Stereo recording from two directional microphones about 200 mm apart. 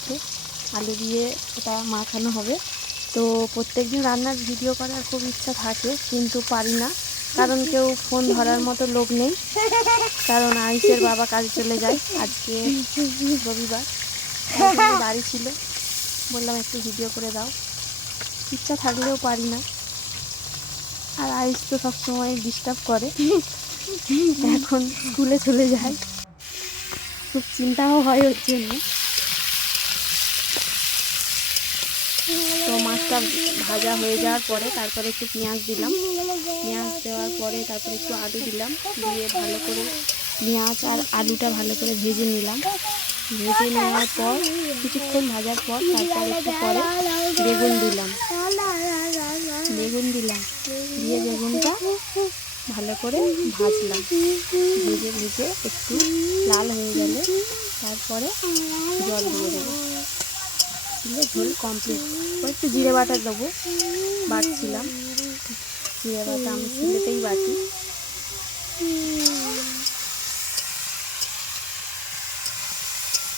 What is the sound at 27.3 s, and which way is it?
Speech, 20° left (ahead or behind).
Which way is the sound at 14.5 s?
5° left (ahead or behind).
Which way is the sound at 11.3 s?
15° left (ahead or behind).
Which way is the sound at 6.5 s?
10° left (ahead or behind).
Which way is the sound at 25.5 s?
25° left (ahead or behind).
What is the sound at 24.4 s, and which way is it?
Speech, 15° left (ahead or behind).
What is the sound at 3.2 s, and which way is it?
Speech, 10° left (ahead or behind).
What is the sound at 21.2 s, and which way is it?
Frying, 25° left (ahead or behind).